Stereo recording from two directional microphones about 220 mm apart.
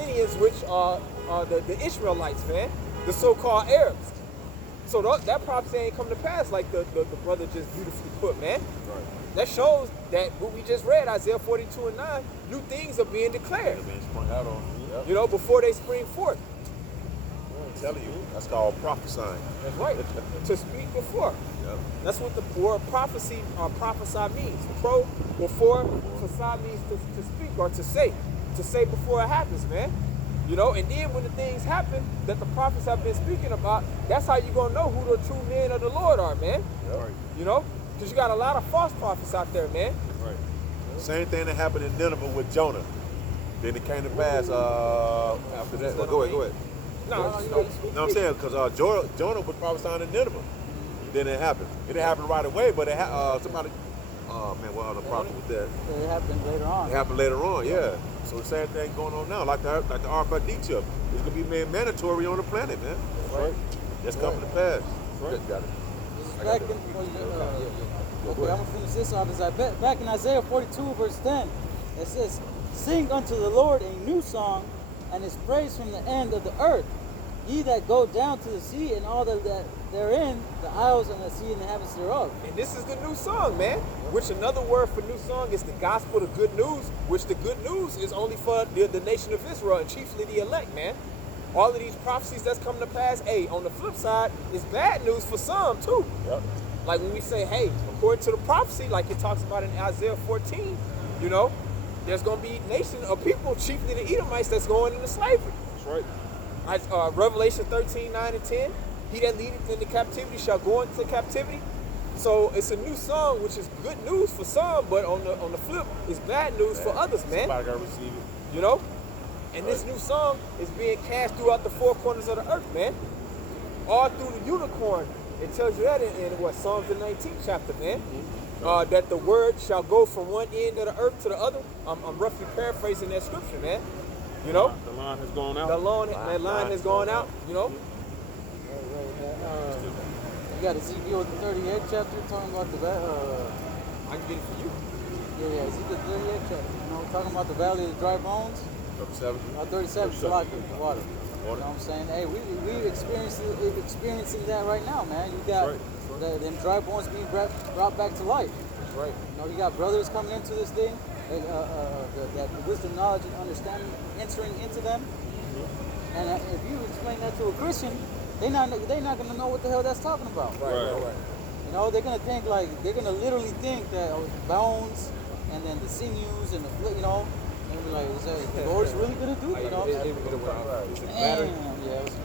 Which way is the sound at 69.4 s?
25° right (ahead or behind).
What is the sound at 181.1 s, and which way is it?
Speech, 25° right (ahead or behind).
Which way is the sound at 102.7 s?
15° right (ahead or behind).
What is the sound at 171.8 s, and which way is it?
Speech, 25° right (ahead or behind).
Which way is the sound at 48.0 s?
Centre (ahead or behind).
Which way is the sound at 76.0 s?
20° right (ahead or behind).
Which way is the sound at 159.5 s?
25° right (ahead or behind).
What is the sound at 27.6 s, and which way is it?
Speech, 10° right (ahead or behind).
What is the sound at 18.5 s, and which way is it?
Speech, centre (ahead or behind).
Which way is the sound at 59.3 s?
Centre (ahead or behind).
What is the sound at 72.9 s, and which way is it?
Speech, 20° right (ahead or behind).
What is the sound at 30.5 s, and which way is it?
Speech, 10° right (ahead or behind).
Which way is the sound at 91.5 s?
10° right (ahead or behind).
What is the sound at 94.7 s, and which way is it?
Speech, 10° right (ahead or behind).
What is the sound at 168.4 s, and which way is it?
Speech, 25° right (ahead or behind).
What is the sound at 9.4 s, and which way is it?
Speech, 10° right (ahead or behind).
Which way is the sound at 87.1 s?
10° right (ahead or behind).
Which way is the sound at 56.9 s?
Centre (ahead or behind).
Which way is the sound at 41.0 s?
Centre (ahead or behind).